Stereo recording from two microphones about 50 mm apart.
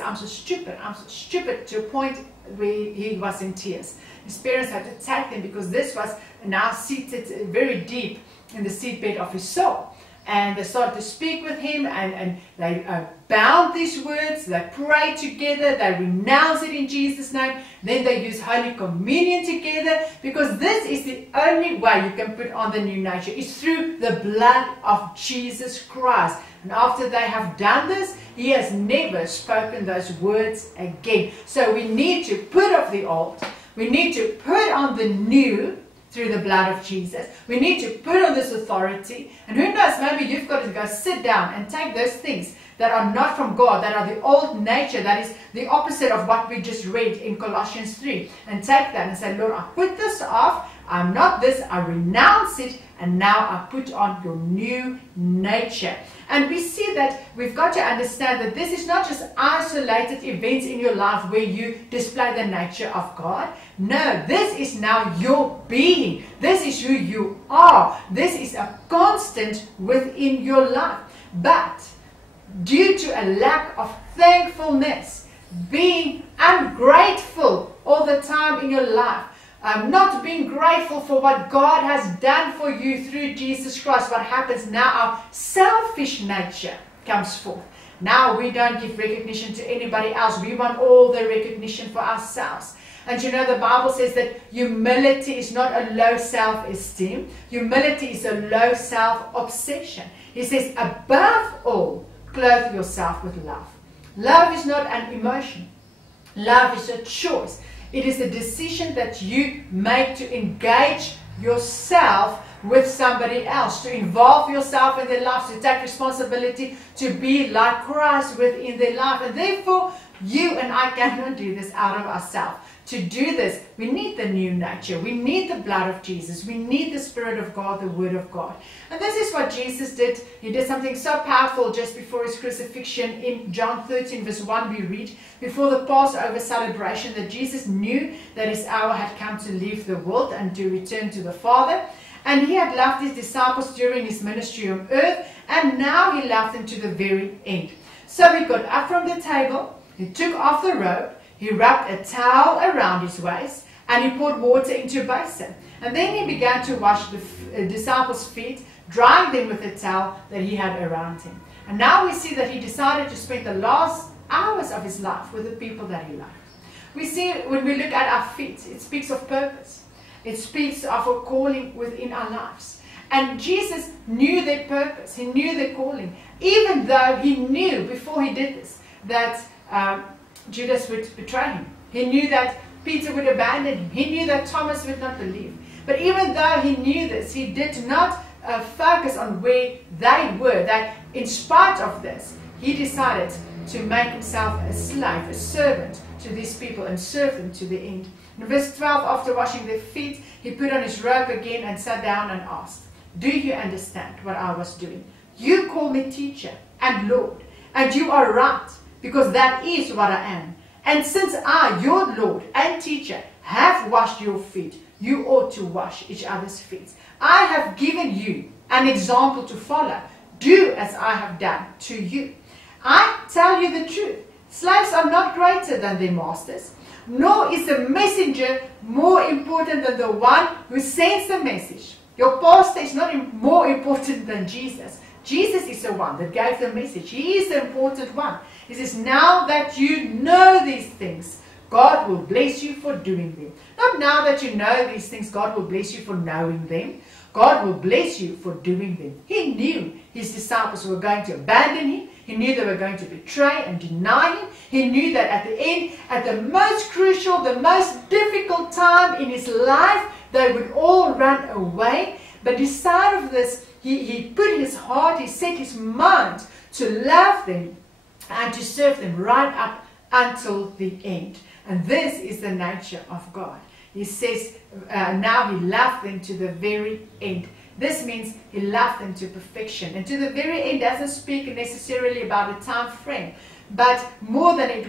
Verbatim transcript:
I'm so stupid, I'm so stupid, to a point where he was in tears. His parents had to take him because this was now seated very deep in the seatbed of his soul. And they started to speak with him, and, and they uh, bound these words, they prayed together, they renounced it in Jesus' name, then they used Holy Communion together, because this is the only way you can put on the new nature, is through the blood of Jesus Christ. And after they have done this, he has never spoken those words again. So we need to put off the old, we need to put on the new, through the blood of Jesus. We need to put on this authority. And who knows, maybe you've got to go sit down and take those things that are not from God, that are the old nature, that is the opposite of what we just read in Colossians three. And take that and say, Lord, I put this off. I'm not this. I renounce it. And now I put on your new nature. And we see that we've got to understand that this is not just isolated events in your life where you display the nature of God. No, this is now your being. This is who you are. This is a constant within your life. But due to a lack of thankfulness, being ungrateful all the time in your life, Um, not being grateful for what God has done for you through Jesus Christ, what happens now, our selfish nature comes forth. Now we don't give recognition to anybody else. We want all the recognition for ourselves. And you know, the Bible says that humility is not a low self-esteem. Humility is a low self-obsession. He says, above all, clothe yourself with love. Love is not an emotion. Love is a choice. It is a decision that you make to engage yourself with somebody else, to involve yourself in their lives, to take responsibility, to be like Christ within their life. And therefore, you and I cannot do this out of ourselves. To do this, we need the new nature. We need the blood of Jesus. We need the Spirit of God, the Word of God. And this is what Jesus did. He did something so powerful just before his crucifixion. In John thirteen verse one we read, before the Passover celebration, that Jesus knew that his hour had come to leave the world and to return to the Father. And he had loved his disciples during his ministry on earth, and now he loved them to the very end. So he got up from the table, he took off the robe, he wrapped a towel around his waist, and he poured water into a basin. And then he began to wash the uh, disciples' feet, drying them with the towel that he had around him. And now we see that he decided to spend the last hours of his life with the people that he loved. We see when we look at our feet, it speaks of purpose. It speaks of a calling within our lives. And Jesus knew their purpose. He knew their calling. Even though he knew before he did this that um, Judas would betray him. He knew that Peter would abandon him. He knew that Thomas would not believe. But even though he knew this, he did not uh, focus on where they were. That in spite of this, he decided to make himself a slave, a servant to these people, and serve them to the end. In verse twelve, after washing their feet, he put on his robe again and sat down and asked, do you understand what I was doing? You call me teacher and Lord, and you are right, because that is what I am. And since I, your Lord and teacher, have washed your feet, you ought to wash each other's feet. I have given you an example to follow. Do as I have done to you. I tell you the truth. Slaves are not greater than their masters, nor is the messenger more important than the one who sends the message. Your pastor is not more important than Jesus. Jesus is the one that gave the message. He is the important one. He says, now that you know these things, God will bless you for doing them. Not now that you know these things, God will bless you for knowing them. God will bless you for doing them. He knew his disciples were going to abandon him. He knew they were going to betray and deny him. He knew that at the end, at the most crucial, the most difficult time in his life, they would all run away. But beside of this, he, he put his heart, he set his mind to love them and to serve them right up until the end. And this is the nature of God. He says uh, now he loved them to the very end. This means he loved them to perfection. And to the very end doesn't speak necessarily about a time frame, but more than it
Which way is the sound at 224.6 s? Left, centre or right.
Centre.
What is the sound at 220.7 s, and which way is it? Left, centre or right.
A woman's voice, centre.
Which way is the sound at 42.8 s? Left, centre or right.
Centre.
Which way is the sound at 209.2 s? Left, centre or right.
Right.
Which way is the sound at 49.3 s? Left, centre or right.
Centre.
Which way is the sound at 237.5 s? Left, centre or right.
Centre.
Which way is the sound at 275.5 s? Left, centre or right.
Centre.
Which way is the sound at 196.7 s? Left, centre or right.
Centre.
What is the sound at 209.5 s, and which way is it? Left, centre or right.
A woman's voice, centre.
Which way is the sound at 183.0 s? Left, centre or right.
Centre.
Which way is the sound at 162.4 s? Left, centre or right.
Centre.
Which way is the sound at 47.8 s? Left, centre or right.
Centre.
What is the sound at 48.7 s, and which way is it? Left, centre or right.
Speech, centre.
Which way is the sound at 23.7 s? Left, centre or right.
Centre.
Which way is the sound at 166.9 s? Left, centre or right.
Centre.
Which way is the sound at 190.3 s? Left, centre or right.
Centre.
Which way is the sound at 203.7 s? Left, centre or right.
Centre.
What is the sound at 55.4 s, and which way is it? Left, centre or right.
A woman's voice, centre.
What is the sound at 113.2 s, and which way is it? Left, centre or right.
Speech, centre.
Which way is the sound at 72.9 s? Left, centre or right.
Centre.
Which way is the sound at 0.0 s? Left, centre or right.
Centre.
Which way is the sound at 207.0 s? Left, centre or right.
Centre.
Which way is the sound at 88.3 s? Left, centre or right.
Centre.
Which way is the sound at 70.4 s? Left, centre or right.
Centre.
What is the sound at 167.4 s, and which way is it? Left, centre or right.
A woman's voice, centre.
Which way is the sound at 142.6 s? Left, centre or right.
Centre.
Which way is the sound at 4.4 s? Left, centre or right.
Centre.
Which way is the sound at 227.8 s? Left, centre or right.
Centre.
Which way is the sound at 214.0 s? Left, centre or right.
Centre.